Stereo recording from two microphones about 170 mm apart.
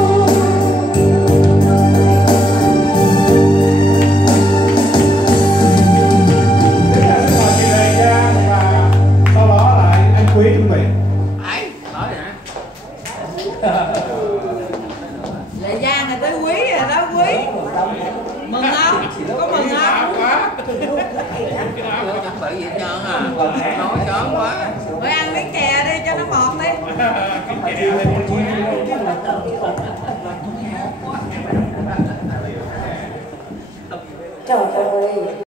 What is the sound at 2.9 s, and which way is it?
Organ, 30° left (ahead or behind).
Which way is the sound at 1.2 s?
30° left (ahead or behind).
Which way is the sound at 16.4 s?
70° left (ahead or behind).